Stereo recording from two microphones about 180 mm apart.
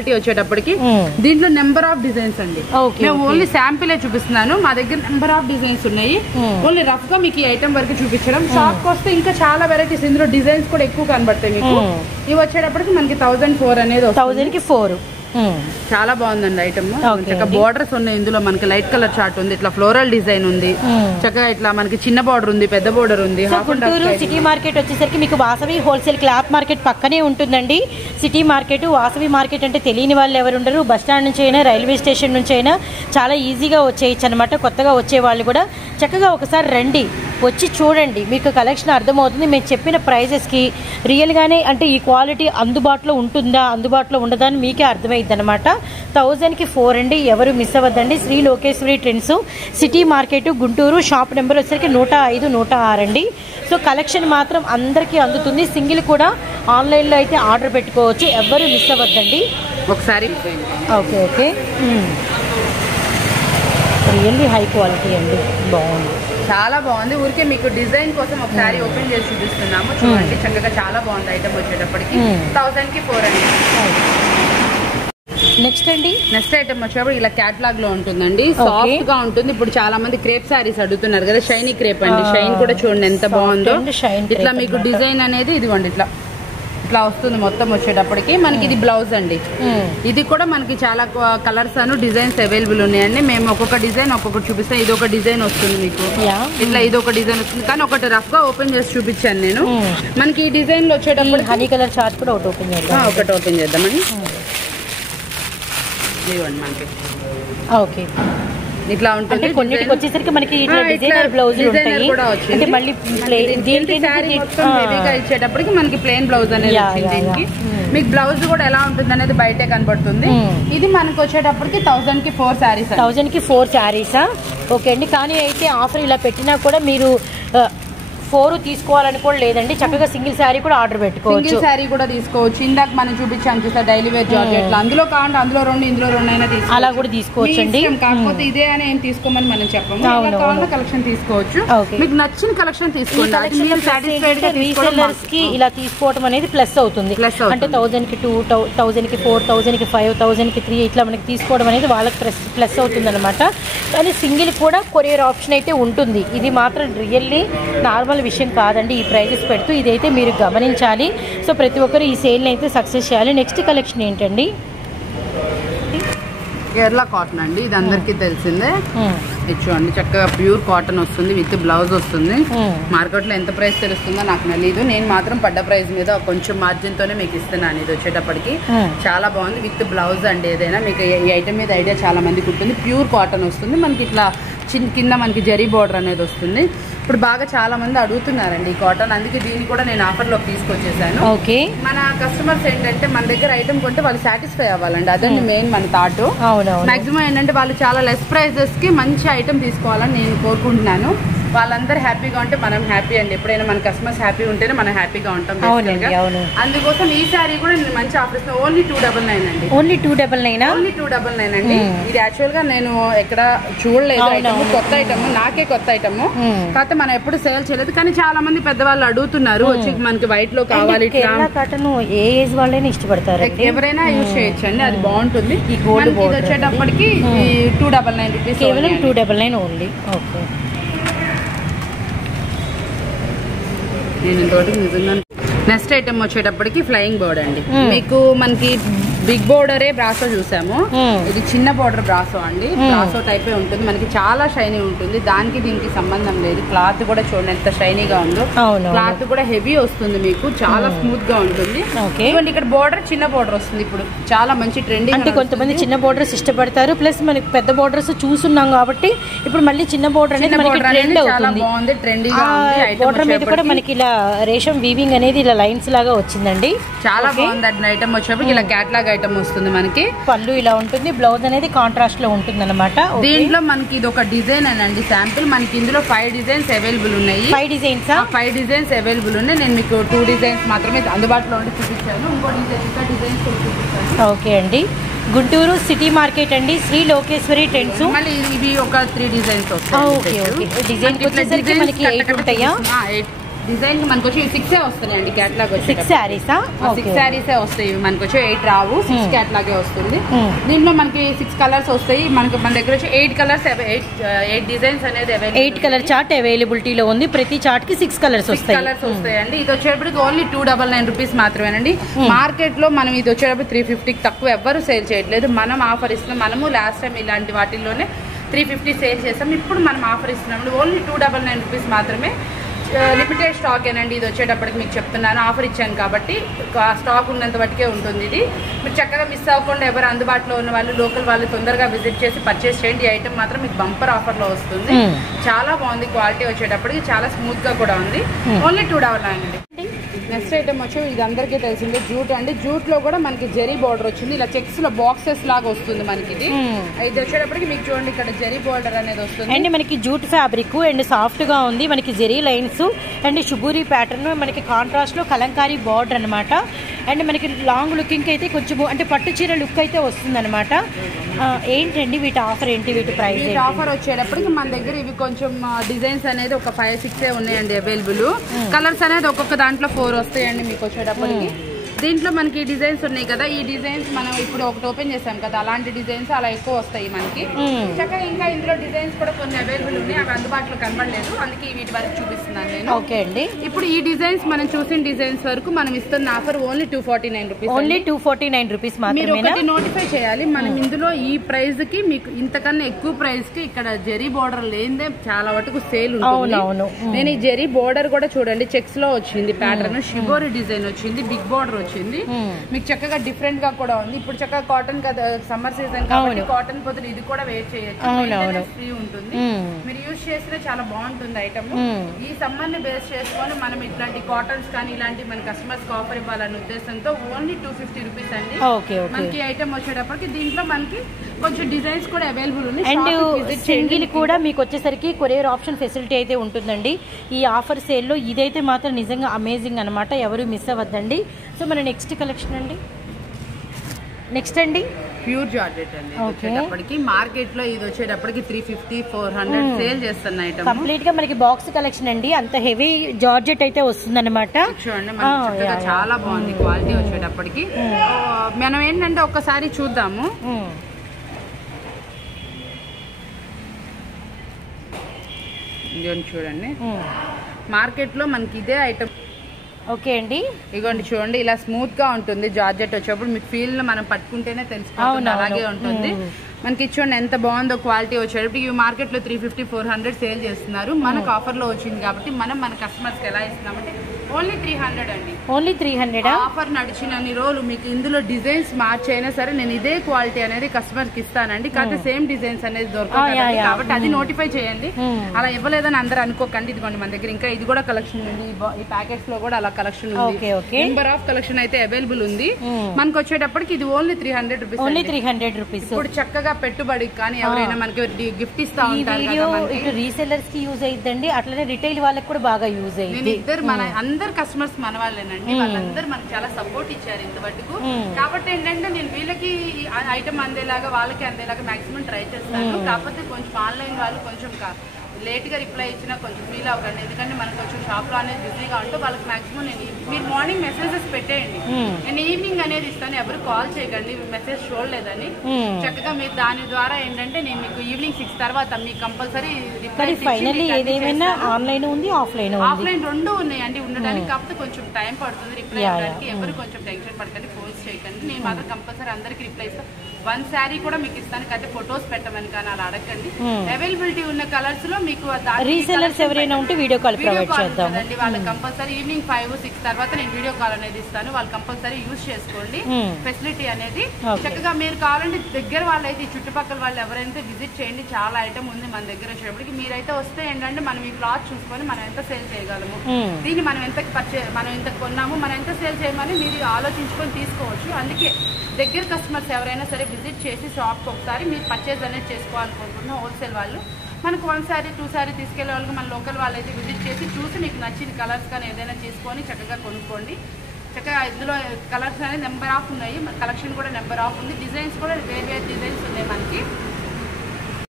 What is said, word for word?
వచ్చేటప్పటికి దీంట్లో number of designs అండి. మేము ఓన్లీ శాంపిల్ చూపిస్తున్నాను, మా దగ్గర నెంబర్ ఆఫ్ డిజైన్స్ ఉన్నాయి. ఓన్లీ రఫ్ గా మీకు ఈ ఐటమ్ వరకు చూపించడం. షాప్ కి వస్తే ఇంకా చాలా వెరైటీస్, ఇందులో డిజైన్స్ కూడా ఎక్కువ కనబడతాయి మీకు. ఇవి వచ్చేటప్పటికి మనకి థౌసండ్ ఫోర్ అనేది థౌసండ్ కి ఫోర్ చాలా బాగుందండి ఐటమ్. చక్కగా బోర్డర్స్ ఉన్నాయి ఇందులో, మనకి లైట్ కలర్ చార్ట్ ఉంది, ఇట్లా ఫ్లోరల్ డిజైన్ ఉంది, చక్కగా ఇట్లా మనకి చిన్న బోర్డర్ ఉంది, పెద్ద బోర్డర్ ఉంది. గుంటూరు సిటీ మార్కెట్ వచ్చేసరికి మీకు వాసవి హోల్సేల్ క్లాత్ మార్కెట్ పక్కనే ఉంటుందండి. సిటీ మార్కెట్, వాసవి మార్కెట్ అంటే తెలియని వాళ్ళు ఎవరు ఉండరు. బస్ స్టాండ్ నుంచి అయినా రైల్వే స్టేషన్ నుంచి అయినా చాలా ఈజీగా వచ్చేయచ్చు అనమాట. కొత్తగా వచ్చే వాళ్ళు కూడా చక్కగా ఒకసారి రండి, వచ్చి చూడండి, మీకు కలెక్షన్ అర్థమవుతుంది. మేము చెప్పిన ప్రైజెస్కి రియల్గానే అంటే ఈ క్వాలిటీ అందుబాటులో ఉంటుందా అందుబాటులో ఉండదా అని మీకే అర్థమైంది అనమాట. థౌజండ్కి ఫోర్ అండి, ఎవరు miss అవ్వద్దండి. Shri Lokeshwari trends, city market, Guntur. Shop number వచ్చేసరికి నూట ఐదు నూట ఆరు అండి. సో కలెక్షన్ మాత్రం అందరికీ అందుతుంది. సింగిల్ కూడా ఆన్లైన్లో అయితే ఆర్డర్ పెట్టుకోవచ్చు, ఎవరు మిస్ అవ్వద్దండి. ఒకసారి okay okay really high quality అండి, బాగుంది, చాలా బాగుంది. ఊరికే మీకు డిజైన్ కోసం ఒకసారి ఓపెన్ చేసి చూపిస్తున్నాము, చూడండి. చక్కగా చాలా బాగుంది ఐటమ్ వచ్చేటప్పటికి. థౌసండ్ కి ఫోర్ అండి. నెక్స్ట్ అండి నెక్స్ట్ ఐటమ్ వచ్చేటప్పుడు ఇలా క్యాటలాగ్ లో ఉంటుందండి, సాఫ్ట్ గా ఉంటుంది. ఇప్పుడు చాలా మంది క్రేప్ సారీస్ అడుగుతున్నారు కదా, షైనీ క్రేప్ అండి. షైన్ కూడా చూడండి ఎంత బాగుందో. ఇట్లా మీకు డిజైన్ అనేది ఇదిగోండి ఇట్లా ఇట్లా వస్తుంది మొత్తం వచ్చేటప్పటికి. మనకి ఇది బ్లౌజ్ అండి. ఇది కూడా మనకి చాలా కలర్స్ అను డిజైన్స్ అవైలబుల్ ఉన్నాయండి. మేము ఒక్కొక్క డిజైన్ ఒక్కొక్కటి చూపిస్తాం. ఇది ఒక డిజైన్ వస్తుంది మీకు, ఇట్లా ఇది ఒక డిజైన్ వస్తుంది, కానీ ఒకటి రఫ్ గా ఓపెన్ చేసి చూపించాను నేను. మనకి ఈ డిజైన్ లో వచ్చేటప్పుడు హనీ కలర్ చార్ట్ కూడా ఒకటి ఓపెన్ చేద్దాం, ఒకటి ఓపెన్ చేద్దామండి. ఇదిగోండి మనకి ఓకే ఇట్లా ఉంటుంది. కొన్నిటికి వచ్చేసరికి మనకి డిజైనర్ బ్లౌజ్ ఉంటాయి, అంటే మళ్ళీ హెవీగా ఇచ్చేటప్పటికి మనకి ప్లెయిన్ బ్లౌజ్ అనేది వచ్చింది. మీకు బ్లౌజ్ కూడా ఎలా ఉంటుంది అనేది బయటే కనబడుతుంది. ఇది మనకి వచ్చేటప్పటికి థౌసండ్ కి ఫోర్ శారీస్ థౌసండ్ కి ఫోర్ శారీసా ఓకే అండి. కానీ అయితే ఆఫర్ ఇలా పెట్టినా కూడా మీరు ఫోర్ తీసుకోవాలని కూడా లేదండి, చక్కగా సింగిల్ శారీ కూడా ఆర్డర్ పెట్టుకోవచ్చు. సింగిల్ శారీ కూడా తీసుకోవచ్చు. ఇందాక మనం చూపించాం చూసా డైలీ వేర్ జార్జెట్, అందులో కావాలంటే అందులో రెండు ఇందులో రెండు అయినా తీసుకోవచ్చు, అలా కూడా తీసుకోవచ్చు అండి. కాకపోతే ఇదే అని ఏం తీసుకోమని మనం చెప్పము, కావాలంటే కలెక్షన్ తీసుకోవచ్చు. మీకు నచ్చిన కలెక్షన్ తీసుకోండి. రీసెల్లర్స్ కి ఇలా తీసుకోవడం అనేది ప్లస్ అవుతుంది. అంటే థౌసండ్ కి టూ థౌసండ్ కి ఫోర్ థౌసండ్ కి ఫైవ్ థౌసండ్ కి త్రీ ఇట్లా మనకి తీసుకోవడం అనేది వాళ్ళకి ప్లస్ ప్లస్ అవుతుంది అనమాట. కానీ సింగిల్ కూడా కొరియర్ ఆప్షన్ అయితే ఉంటుంది. ఇది మాత్రం రియల్లీ నార్మల్ విషయం కాదండి ఈ ప్రైజెస్ పెడుతూ, ఇదైతే మీరు గమనించాలి. సో ప్రతి ఒక్కరు ఈ సేల్ని అయితే సక్సెస్ చేయాలి. నెక్స్ట్ కలెక్షన్ ఏంటండి? కేరళ కాటన్ అండి, ఇది అందరికీ తెలిసిందే. చూడండి చక్కగా ప్యూర్ కాటన్ వస్తుంది, విత్ బ్లౌజ్ వస్తుంది. మార్కెట్ లో ఎంత ప్రైస్ తెలుస్తుందో నాకు తెలీదు, నేను మాత్రం పడ్డ ప్రైస్ మీద కొంచెం మార్జిన్ తోనే మీకు ఇస్తున్నాను. ఇది వచ్చేటప్పటికి చాలా బాగుంది, విత్ బ్లౌజ్ అండి. ఏదైనా మీకు ఈ ఐటమ్ మీద ఐడియా చాలా మందికి ఉంటుంది. ప్యూర్ కాటన్ వస్తుంది మనకి, ఇట్లా చిన్న కింద మనకి జరీ బోర్డర్ అనేది వస్తుంది. ఇప్పుడు బాగా చాలా మంది అడుగుతున్నారండి ఈ కాటన్, అందుకే దీన్ని కూడా నేను ఆఫర్ లో తీసుకొచ్చేసాను. ఓకే, మన కస్టమర్స్ ఏంటంటే మన దగ్గర ఐటమ్ కొంటే వాళ్ళు సాటిస్ఫై అవ్వాలండి, అదండి మెయిన్ మన థాట్. మాక్సిమం ఏంటంటే వాళ్ళు చాలా లెస్ ప్రైజెస్ కి మంచి ఐటమ్ తీసుకోవాలని నేను కోరుకుంటున్నాను. వాళ్ళందరూ హ్యాపీగా ఉంటే మనం హ్యాపీ అండి. ఎప్పుడైనా మన కస్టమర్స్ హ్యాపీ ఉంటేనే మనం హ్యాపీగా ఉంటాం. అందుకోసం ఈ సారీ కూడా నేను మంచి ఆఫర్ ఇస్తాను. ఓన్లీ టూ డబల్ నైన్ అండి, only two double nine only two double nine అండి. ఇది యాక్చువల్ గా నేను ఎక్కడ చూడలేదు ఐటమ్, కొత్త ఐటమ్, నాకే కొత్త ఐటమ్. కాకపోతే మనం ఎప్పుడు సేల్ చేయలేదు, కానీ చాలా మంది పెద్దవాళ్ళు అడుగుతున్నారు వచ్చి మనకి వైట్ లో కావాలి. కాటన్ ఏ ఏజ్ వాళ్ళైనా ఇష్టపడతారు, ఎవరైనా యూజ్ చేయొచ్చు అండి, అది బాగుంటుంది. ఈ గోల్డ్ వచ్చేటప్పటికి టూ డబల్ నైన్ రూపీస్, కేవలం two double nine only. Okay, నేను ఇంకోటి నిజంగా నెక్స్ట్ ఐటమ్ వచ్చేటప్పటికి ఫ్లయింగ్ బోర్డ్ అండి. మీకు మనకి బిగ్ బోర్డరే బ్రాసో చూసాము, ఇది చిన్న బోర్డర్ బ్రాసో అండి. బ్రాసో టైపే ఉంటుంది, మనకి చాలా షైనీ ఉంటుంది. దానికి దీనికి సంబంధం లేదు. క్లాత్ కూడా చూడండి ఎంత షైనీగా ఉందో, క్లాత్ కూడా హెవీ వస్తుంది, మీకు చాలా స్మూత్ గా ఉంటుంది. ఇక్కడ బోర్డర్ చిన్న బోర్డర్ వస్తుంది, ఇప్పుడు చాలా మంచి ట్రెండింగ్. అంటే కొంతమంది చిన్న బోర్డర్స్ ఇష్టపడతారు, ప్లస్ మనకి పెద్ద బోర్డర్స్ చూస్తున్నాం కాబట్టి ఇప్పుడు మళ్ళీ చిన్న బోర్డర్ అనేది చాలా బాగుంది, ట్రెండింగ్. బోర్డర్ మీద కూడా మనకి ఇలా రేషం వీవింగ్ అనేది ఇలా లైన్స్ లాగా వచ్చిందండి, చాలా బాగుంది. ఐటమ్ వచ్చేప్పుడు ఇలా క్యాట్లాగ్ ఐటమ్ వస్తుంది మనకి. పళ్ళు ఇలా ఉంటుంది, బ్లౌజ్ అనేది కాంట్రాస్ట్ లో ఉంటుంది అనమాట. దీంట్లో మనకి ఇది ఒక డిజైన్ అండి శాంపుల్. మనకి ఇందులో ఫైవ్ డిజైన్స్ అవైలబుల్ ఉన్నాయి. Five designs five designs available ఉన్నాయి. నేను మీకు టూ డిజైన్స్ మాత్రమే అందుబాటులో ఉండి చూపించాను. ఇంకో డిజైన్ ఇంకా డిజైన్స్ చూపిస్తాను. ఓకే అండి, గుంటూరు సిటీ మార్కెట్ అండి, శ్రీ లోకేశ్వరి ట్రెండ్స్. మళ్ళీ ఇవి ఒక త్రీ డిజైన్స్ వస్తాయి. ఓకే ఓకే, డిజైన్ వచ్చేసరికి మనకి ఎయిట్ ఉంటాయా? ఎయిట్ డిజైన్ మనకు వచ్చి సిక్స్ వస్తున్నాయి. క్యాట్లాగ్ సిక్స్ శారీసా సిక్స్ శారీసే వస్తాయి మనకు వచ్చి ఎయిట్ రావు సిక్స్ క్యాట్లాగే వస్తుంది దీంట్లో మనకి సిక్స్ కలర్స్ వస్తాయి మనకి మన దగ్గర వచ్చి eight colours eight eight designs అనేది ఎయిట్ కలర్ చార్ట్ అవైలబిలిటీలో ఉంది ప్రతి చార్ట్ కి సిక్స్ కలర్స్ వస్తాయి కలర్స్ వస్తాయండి ఇది వచ్చేటప్పటికి only two double nine rupees మాత్రమేనండి మార్కెట్ లో మనం ఇది వచ్చేటప్పుడు త్రీ ఫిఫ్టీకి తక్కువ ఎవ్వరు సేల్ చేయట్లేదు మనం ఆఫర్ ఇస్తున్నాం మనము లాస్ట్ టైం ఇలాంటి వాటిల్లోనే త్రీ ఫిఫ్టీ సేల్ చేస్తాం ఇప్పుడు మనం ఆఫర్ ఇస్తున్నాం only two double nine rupees మాత్రమే లిమిటెడ్ స్టాక్ ఏనండి ఇది వచ్చేటప్పటికి మీకు చెప్తున్నాను ఆఫర్ ఇచ్చాను కాబట్టి స్టాక్ ఉన్నంత బట్టికే ఉంటుంది ఇది మీరు చక్కగా మిస్ అవ్వకుండా ఎవరు అందుబాటులో ఉన్న వాళ్ళు లోకల్ వాళ్ళు తొందరగా విజిట్ చేసి పర్చేస్ చేయండి ఈ ఐటమ్ మాత్రం మీకు బంపర్ ఆఫర్లో వస్తుంది చాలా బాగుంది క్వాలిటీ వచ్చేటప్పటికి చాలా స్మూత్గా కూడా ఉంది ఓన్లీ టూ డబల్ నైన్ అండి నెక్స్ట్ ఐటమ్ వచ్చి ఇది అందరికీ తెలిసిందే జూట్ అండి జూట్ లో కూడా మనకి జరీ బార్డర్ వచ్చింది ఇలా చెక్స్ లో బాక్సెస్ లాగా వస్తుంది మనకి ఇది ఇది వచ్చేటప్పటికి మీకు చూడండి ఇక్కడ జరీ బార్డర్ అనేది వస్తుంది అండ్ మనకి జూట్ ఫ్యాబ్రిక్ అండ్ సాఫ్ట్ గా ఉంది మనకి zari lines and shibori pattern మనకి కాంట్రాస్ట్ లో కలంకారీ బార్డర్ అనమాట అండ్ మనకి లాంగ్ లుకింగ్ అయితే కొంచెం అంటే పట్టు చీర లుక్ అయితే వస్తుంది అనమాట ఏంటండి వీటి ఆఫర్ ఏంటి వీటి ప్రైస్ వీటి ఆఫర్ వచ్చేటప్పటికి మన దగ్గర ఇవి కొంచెం డిజైన్స్ అనేది ఒక ఫైవ్ సిక్స్ ఉన్నాయండి అవైలబుల్ కలర్స్ అనేది ఒక్కొక్క దాంట్లో ఫోర్ వస్తాయండి మీకు వచ్చేటప్పటికి దీంట్లో మనకి డిజైన్స్ ఉన్నాయి కదా ఈ డిజైన్స్ మనం ఇప్పుడు ఒకటి ఓపెన్ చేసాం కదా అలాంటి డిజైన్స్ అలా ఎక్కువ వస్తాయి మనకి చక్కగా ఇంకా ఇందులో డిజైన్స్ కూడా కొన్ని అవైలబుల్ ఉన్నాయి అవి అందుబాటులో కనబడలేదు అందుకే వీటి వరకు చూపిస్తున్నాను నేను ఓకే అండి ఇప్పుడు ఈ డిజైన్స్ మనం చూసిన డిజైన్స్ వరకు మనం ఇస్తున్న offer only two forty nine rupees only two forty nine rupees మీరు ఒకటి నోటిఫై చేయాలి మనం ఇందులో ఈ ప్రైస్ కి మీకు ఇంతకన్నా ఎక్కువ ప్రైస్ కి ఇక్కడ జరీ బోర్డర్ లేనిదే చాలా వరకు సేల్ ఉంటుంది నేను ఈ జరీ బోర్డర్ కూడా చూడండి చెక్స్ లో వచ్చింది ప్యాటర్న్ షిబోరి డిజైన్ వచ్చింది బిగ్ బోర్డర్ వచ్చింది మీకు చక్కగా డిఫరెంట్ గా కూడా ఉంది ఇప్పుడు చక్కగా కాటన్ కదా సమ్మర్ సీజన్ కాబట్టి కాటన్ బదులు ఇది కూడా వేర్ చేయొచ్చు ఫ్రీ ఉంటుంది మీరు యూజ్ చేస్తే చాలా బాగుంటుంది ఐటమ్ ఈ సమ్మర్ ని బేస్ చేసుకొని మనం ఇట్లాంటి కాటన్స్ కానీ ఇలాంటి మన కస్టమర్స్ కి ఆఫర్ ఇవ్వాలనే ఉద్దేశంతో ఓన్లీ టూ ఫిఫ్టీ రూపీస్ అండి మనకి ఐటమ్ వచ్చేటప్పటికి దీంట్లో మనకి కొంచెం డిజైన్స్ కూడా అవైలబుల్ ఉన్నాయి అండ్ సింగిల్ కూడా మీకు వచ్చేసరికి కొరియర్ ఆప్షన్ ఫెసిలిటీ అయితే ఉంటుందండి ఈ ఆఫర్ సేల్ లో ఇదైతే మాత్రం నిజంగా అమేజింగ్ అనమాట ఎవరు మిస్ అవ్వద్దండి సో మన నెక్స్ట్ కలెక్షన్ అండి నెక్స్ట్ అండి ప్యూర్ జార్జెట్ అండి వచ్చేటప్పటికి మార్కెట్ లో ఇది వచ్చేటప్పటికి three fifty four hundred sale చేస్తున్న ఐటమ్ కంప్లీట్ గా మనకి బాక్స్ కలెక్షన్ అండి అంత హెవీ జార్జెట్ అయితే వస్తుంది అనమాట చూడండి చాలా బాగుంది క్వాలిటీ వచ్చేటప్పటికి మనం ఏంటంటే ఒక్కసారి చూద్దాము చూడండి మార్కెట్ లో మనకి ఇదే ఐటమ్ ఓకే అండి ఇగోండి చూడండి ఇలా స్మూత్ గా ఉంటుంది జార్జెట్ వచ్చేప్పుడు మీకు ఫీల్ మనం పట్టుకుంటేనే తెలుసుకోవాలి అలాగే ఉంటుంది మనకి చూడండి ఎంత బాగుందో క్వాలిటీ వచ్చేటప్పుడు ఇవి మార్కెట్ లో three fifty four hundred sale చేస్తున్నారు మనకు ఆఫర్ లో వచ్చింది కాబట్టి మనం మన కస్టమర్స్ కి ఎలా ఇస్తున్నామంటే ఓన్లీ త్రీ హండ్రెడ్ అండి ఓన్లీ త్రీ హండ్రెడ్ ఆఫర్ నడిచిన రోజులు మీకు ఇందులో డిజైన్స్ మార్చ్ అయినా సరే నేను ఇదే క్వాలిటీ అనేది కస్టమర్ కి ఇస్తానండి కాకపోతే సేమ్ డిజైన్స్ అనేది దొరకదు కాబట్టి అది నోటిఫై చేయండి అలా ఇవ్వలేదని అందరూ అనుకోకండి ఇదిగోండి మన దగ్గర ఇంకా ఇది కూడా కలెక్షన్ ఉంది ఈ ప్యాకెట్స్ లో కూడా అలా కలెక్షన్ ఉంది నెంబర్ ఆఫ్ కలెక్షన్ అయితే అవైలబుల్ ఉంది మనకు వచ్చేటప్పటికి ఇది only three hundred rupees only three hundred rupees ఇప్పుడు చక్కగా పెట్టుబడి కానీ ఎవరైనా మనకి గిఫ్ట్ ఇస్తా ఉంటారు రీసెల్లర్స్ కి యూజ్ అయ్యిందండి అట్లనే రిటైల్ వాళ్ళకి కూడా బాగా యూజ్ అయ్యింది ఇద్దరు మన అందరు కస్టమర్స్ మన వాళ్ళేనండి వాళ్ళందరూ మనకి చాలా సపోర్ట్ ఇచ్చారు ఇంతవరకు కాబట్టి ఏంటంటే నేను వీళ్ళకి ఐటమ్ అందేలాగా వాళ్ళకి అందేలాగా మాక్సిమం ట్రై చేస్తాను కాకపోతే కొంచెం ఆన్లైన్ వాళ్ళు కొంచెం లేట్ గా రిప్లై ఇచ్చినా కొంచెం ఫీల్ అవ్వకండి ఎందుకంటే మనకు కొంచెం షాప్ లో అనేది బిజీగా ఉంటూ వాళ్ళకి మాక్సిమం నేను మీరు మార్నింగ్ మెసేజెస్ పెట్టేయండి నేను ఈవినింగ్ అనేది ఇస్తాను ఎవరు కాల్ చేయకండి మెసేజ్ చూడలేదని చక్కగా మీరు దాని ద్వారా ఏంటంటే నేను మీకు ఈవినింగ్ సిక్స్ తర్వాత మీకు కంపల్సరీ ఆన్లైన్ ఉంది ఆఫ్లైన్ ఆఫ్లైన్ రెండు ఉన్నాయండి ఉండడానికి కాకపోతే కొంచెం టైం పడుతుంది రిప్లై ఇవ్వడానికి ఎవరు కొంచెం టెన్షన్ పడకండి ఫోన్స్ చేయకండి నేను మాత్రం కంపల్సరీ అందరికి రిప్లై ఇస్తాను వన్ శారీ కూడా మీకు ఇస్తాను కాబట్టి ఫొటోస్ పెట్టమని కానీ అలా అడగండి అవైలబిలిటీ ఉన్న కలర్స్ లో మీకు రీసెల్లర్స్ ఎవరైనా ఉంటే వీడియో కాల్ ప్రొవైడ్ చేద్దాం అండి వాళ్ళకి కంపల్సరీ ఈవినింగ్ ఫైవ్ సిక్స్ తర్వాత నేను వీడియో కాల్ అనేది ఇస్తాను వాళ్ళు కంపల్సరీ యూజ్ చేసుకోండి ఫెసిలిటీ అనేది చక్కగా మీరు కావాలంటే దగ్గర వాళ్ళైతే చుట్టుపక్కల వాళ్ళు ఎవరైతే విజిట్ చేయండి చాలా ఐటమ్ ఉంది మన దగ్గర వచ్చేటప్పటికి మీరైతే వస్తే ఏంటంటే మనం ఈ క్లాత్ చూసుకొని మనం ఎంత సేల్ చేయగలము దీన్ని మనం ఎంత పర్చేజ్ మనం ఎంత కొన్నాము మనం ఎంత సేల్ చేయమని మీరు ఆలోచించుకొని తీసుకోవచ్చు అందుకే దగ్గర కస్టమర్స్ ఎవరైనా సరే విజిట్ చేసి షాప్కి ఒకసారి మీరు పర్చేజ్ అనేది చేసుకోవాలనుకుంటున్నా హోల్సేల్ వాళ్ళు మనకు వన్ శారీ టూ శారీ తీసుకెళ్లే వాళ్ళకి మన లోకల్ వాళ్ళు అయితే విజిట్ చేసి చూసి మీకు నచ్చిన కలర్స్ కానీ ఏదైనా తీసుకొని చక్కగా కొనుక్కోండి చక్కగా ఇందులో కలర్స్ అనేది నెంబర్ ఆఫ్ ఉన్నాయి కలెక్షన్ కూడా నెంబర్ ఆఫ్ ఉంది డిజైన్స్ కూడా వేరే వేరే డిజైన్స్ ఉన్నాయి మనకి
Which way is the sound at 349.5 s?
5° left (ahead or behind).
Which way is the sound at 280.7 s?
10° left (ahead or behind).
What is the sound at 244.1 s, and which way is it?
A woman's voice, 5° right (ahead or behind).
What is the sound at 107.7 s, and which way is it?
Speech, 5° left (ahead or behind).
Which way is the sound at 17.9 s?
15° left (ahead or behind).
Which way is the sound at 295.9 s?
5° right (ahead or behind).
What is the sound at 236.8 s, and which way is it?
A woman's voice, 15° left (ahead or behind).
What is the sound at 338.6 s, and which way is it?
A woman's voice, centre (ahead or behind).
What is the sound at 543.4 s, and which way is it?
A woman's voice, 5° left (ahead or behind).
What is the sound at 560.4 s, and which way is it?
Speech, 10° left (ahead or behind).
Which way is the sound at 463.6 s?
5° right (ahead or behind).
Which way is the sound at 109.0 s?
Centre (ahead or behind).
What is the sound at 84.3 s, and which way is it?
A woman's voice, 20° left (ahead or behind).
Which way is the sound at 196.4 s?
Centre (ahead or behind).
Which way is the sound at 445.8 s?
10° right (ahead or behind).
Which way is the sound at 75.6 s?
20° left (ahead or behind).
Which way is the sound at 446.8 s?
10° right (ahead or behind).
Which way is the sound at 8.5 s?
5° left (ahead or behind).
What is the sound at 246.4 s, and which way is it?
A woman's voice, 10° right (ahead or behind).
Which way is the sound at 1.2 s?
20° right (ahead or behind).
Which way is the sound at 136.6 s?
Centre (ahead or behind).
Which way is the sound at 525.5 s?
5° left (ahead or behind).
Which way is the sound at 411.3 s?
5° left (ahead or behind).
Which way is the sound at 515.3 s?
5° left (ahead or behind).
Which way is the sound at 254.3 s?
Centre (ahead or behind).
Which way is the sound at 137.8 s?
40° left (ahead or behind).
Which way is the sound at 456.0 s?
5° right (ahead or behind).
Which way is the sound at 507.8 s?
5° left (ahead or behind).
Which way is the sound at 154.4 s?
5° left (ahead or behind).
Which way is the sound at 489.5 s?
Centre (ahead or behind).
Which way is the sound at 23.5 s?
10° left (ahead or behind).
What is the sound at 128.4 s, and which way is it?
Speech, centre (ahead or behind).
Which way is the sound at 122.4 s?
5° left (ahead or behind).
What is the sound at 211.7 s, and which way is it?
A woman's voice, 10° left (ahead or behind).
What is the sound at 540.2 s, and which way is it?
A woman's voice, 5° left (ahead or behind).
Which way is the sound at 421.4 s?
10° left (ahead or behind).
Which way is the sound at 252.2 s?
10° right (ahead or behind).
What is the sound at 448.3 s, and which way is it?
A woman's voice, 10° right (ahead or behind).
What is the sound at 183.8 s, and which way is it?
Speech, 15° left (ahead or behind).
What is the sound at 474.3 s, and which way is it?
A woman's voice, 5° left (ahead or behind).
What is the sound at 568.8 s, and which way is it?
A woman's voice, 5° left (ahead or behind).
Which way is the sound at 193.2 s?
15° left (ahead or behind).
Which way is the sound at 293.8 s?
25° left (ahead or behind).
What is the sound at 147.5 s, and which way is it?
Speech, 5° left (ahead or behind).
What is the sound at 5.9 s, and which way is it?
A woman's voice, 35° left (ahead or behind).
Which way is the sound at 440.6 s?
10° left (ahead or behind).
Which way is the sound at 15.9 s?
10° left (ahead or behind).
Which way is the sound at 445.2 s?
10° left (ahead or behind).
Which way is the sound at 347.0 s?
15° left (ahead or behind).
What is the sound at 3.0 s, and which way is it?
A woman's voice, 5° right (ahead or behind).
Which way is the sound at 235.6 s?
Centre (ahead or behind).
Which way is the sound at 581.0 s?
Centre (ahead or behind).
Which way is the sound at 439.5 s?
10° left (ahead or behind).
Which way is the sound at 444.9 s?
10° right (ahead or behind).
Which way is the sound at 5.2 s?
25° left (ahead or behind).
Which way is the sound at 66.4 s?
20° left (ahead or behind).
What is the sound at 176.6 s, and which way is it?
Speech, 15° left (ahead or behind).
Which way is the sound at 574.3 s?
Centre (ahead or behind).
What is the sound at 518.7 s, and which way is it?
A woman's voice, 5° left (ahead or behind).